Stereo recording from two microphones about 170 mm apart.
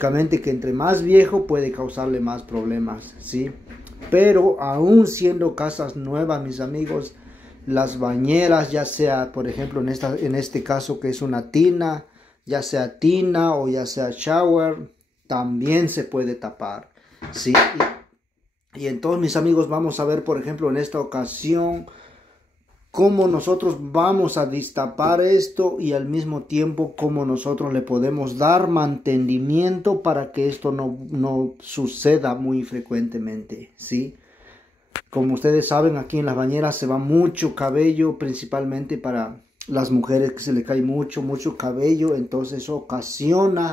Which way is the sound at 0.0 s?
15° right (ahead or behind).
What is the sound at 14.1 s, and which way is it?
Speech, 5° right (ahead or behind).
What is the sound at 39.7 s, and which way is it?
Speech, 20° right (ahead or behind).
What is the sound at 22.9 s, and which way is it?
Speech, 20° right (ahead or behind).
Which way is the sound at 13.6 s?
20° right (ahead or behind).